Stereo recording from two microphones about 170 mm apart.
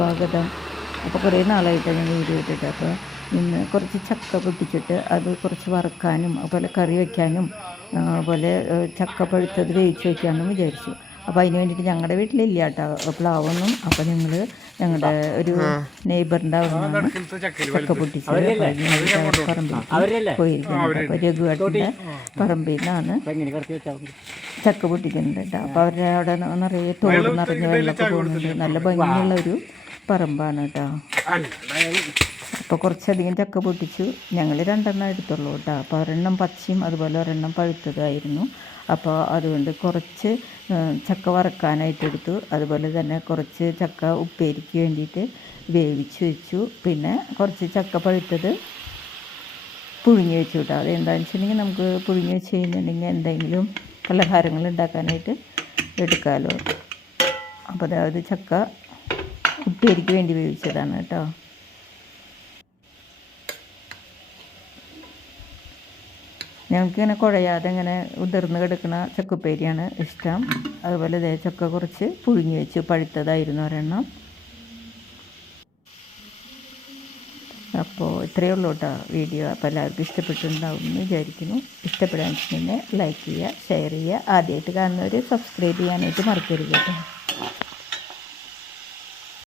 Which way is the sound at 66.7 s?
15° left (ahead or behind).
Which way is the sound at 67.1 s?
15° left (ahead or behind).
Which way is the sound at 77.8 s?
20° left (ahead or behind).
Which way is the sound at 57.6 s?
15° left (ahead or behind).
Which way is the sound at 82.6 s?
20° left (ahead or behind).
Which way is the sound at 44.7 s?
15° left (ahead or behind).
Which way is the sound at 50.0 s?
15° left (ahead or behind).